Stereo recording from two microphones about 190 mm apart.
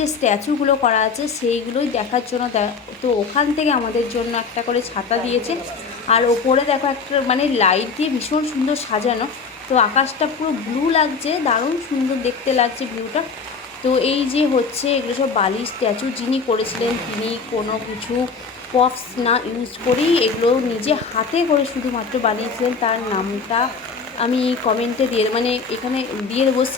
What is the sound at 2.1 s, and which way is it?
Speech, 35° left (ahead or behind).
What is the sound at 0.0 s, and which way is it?
Speech, 40° left (ahead or behind).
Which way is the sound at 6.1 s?
35° left (ahead or behind).